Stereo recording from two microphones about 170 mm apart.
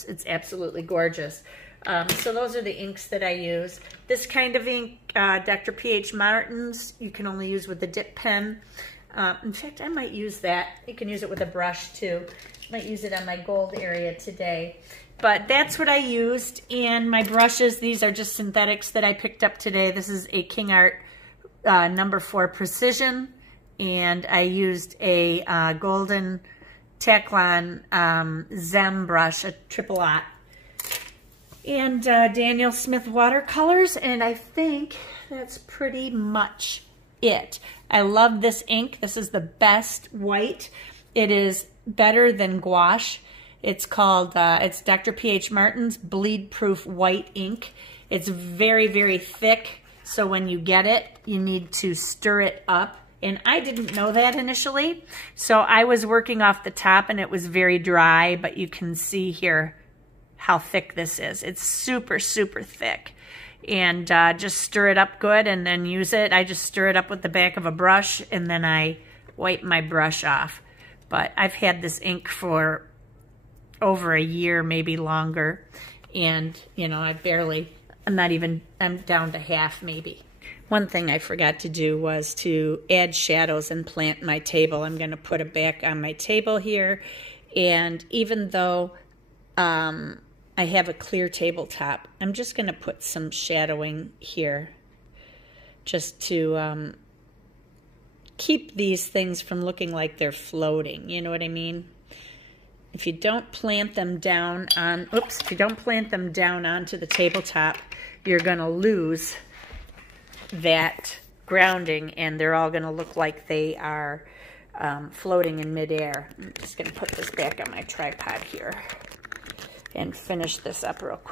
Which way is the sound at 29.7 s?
35° right (ahead or behind).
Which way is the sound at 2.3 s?
Centre (ahead or behind).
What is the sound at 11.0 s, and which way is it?
Speech, centre (ahead or behind).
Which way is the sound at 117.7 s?
20° right (ahead or behind).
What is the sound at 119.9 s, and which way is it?
Speech, 15° right (ahead or behind).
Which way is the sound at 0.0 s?
15° right (ahead or behind).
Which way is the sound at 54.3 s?
15° right (ahead or behind).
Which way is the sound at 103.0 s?
40° right (ahead or behind).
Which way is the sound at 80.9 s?
20° right (ahead or behind).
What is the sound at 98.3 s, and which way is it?
Speech, 35° right (ahead or behind).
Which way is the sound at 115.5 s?
20° right (ahead or behind).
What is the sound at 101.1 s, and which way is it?
Speech, 35° right (ahead or behind).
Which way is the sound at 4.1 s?
10° right (ahead or behind).